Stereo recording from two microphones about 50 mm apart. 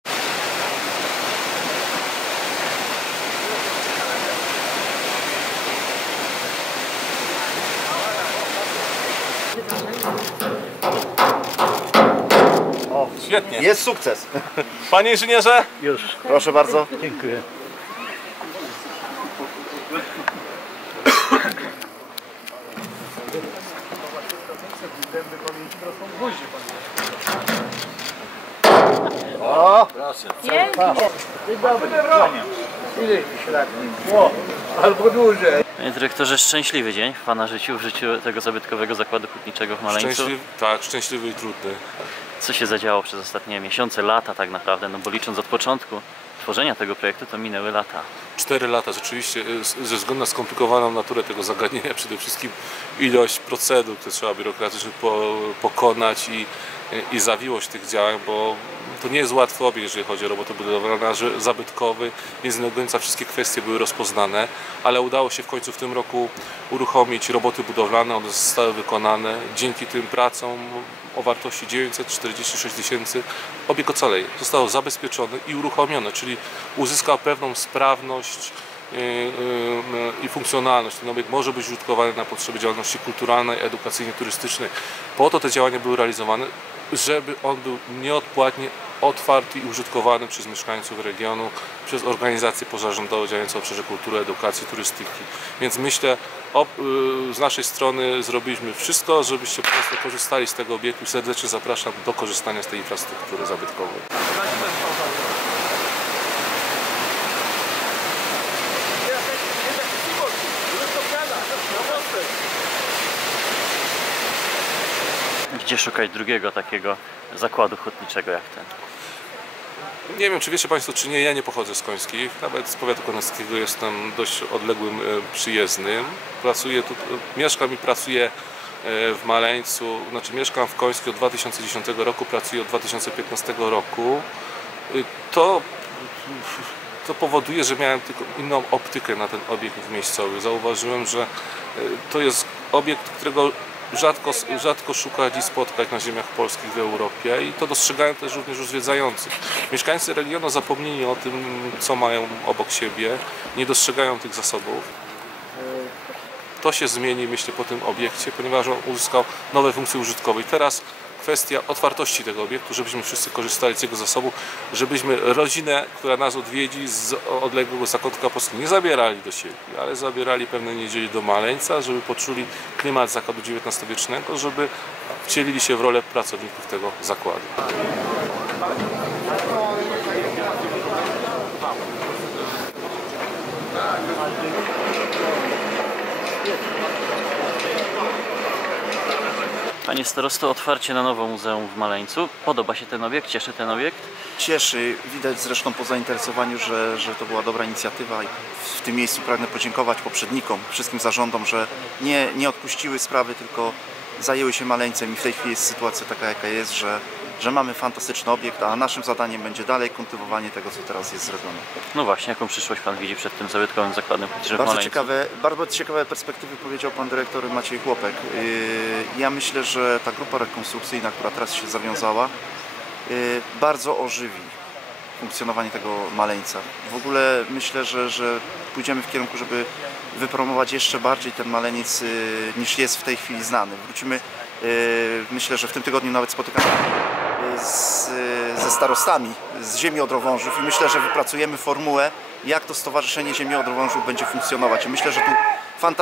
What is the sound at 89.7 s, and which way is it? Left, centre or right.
Speech, centre.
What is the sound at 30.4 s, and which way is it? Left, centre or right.
Speech, left.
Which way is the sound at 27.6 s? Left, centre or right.
Centre.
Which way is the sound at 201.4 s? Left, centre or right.
Centre.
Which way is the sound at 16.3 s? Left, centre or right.
Centre.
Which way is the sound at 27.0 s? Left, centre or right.
Centre.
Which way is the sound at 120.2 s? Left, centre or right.
Centre.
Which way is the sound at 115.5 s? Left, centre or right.
Centre.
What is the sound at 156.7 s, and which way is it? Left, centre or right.
Speech, centre.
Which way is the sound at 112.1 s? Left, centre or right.
Centre.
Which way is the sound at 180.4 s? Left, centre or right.
Centre.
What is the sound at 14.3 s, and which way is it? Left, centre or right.
Speech, centre.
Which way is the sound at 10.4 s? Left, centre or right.
Centre.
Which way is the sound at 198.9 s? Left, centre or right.
Centre.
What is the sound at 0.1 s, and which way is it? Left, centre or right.
Waterfall, centre.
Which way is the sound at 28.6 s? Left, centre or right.
Centre.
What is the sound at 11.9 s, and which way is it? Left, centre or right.
Hammer, centre.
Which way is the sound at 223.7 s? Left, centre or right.
Centre.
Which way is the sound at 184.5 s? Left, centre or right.
Centre.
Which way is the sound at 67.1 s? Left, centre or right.
Centre.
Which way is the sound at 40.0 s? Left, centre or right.
Centre.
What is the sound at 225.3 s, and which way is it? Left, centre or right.
Speech, centre.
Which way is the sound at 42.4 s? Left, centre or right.
Left.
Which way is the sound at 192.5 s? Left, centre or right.
Centre.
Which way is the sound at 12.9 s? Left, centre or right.
Centre.